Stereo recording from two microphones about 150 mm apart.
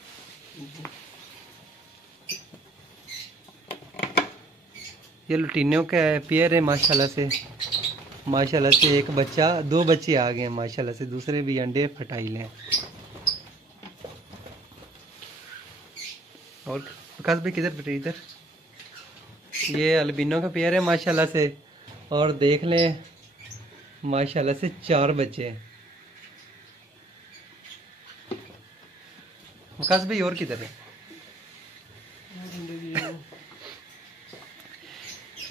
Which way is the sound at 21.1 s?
15° right (ahead or behind).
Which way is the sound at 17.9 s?
5° right (ahead or behind).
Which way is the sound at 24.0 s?
45° right (ahead or behind).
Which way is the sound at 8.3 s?
25° right (ahead or behind).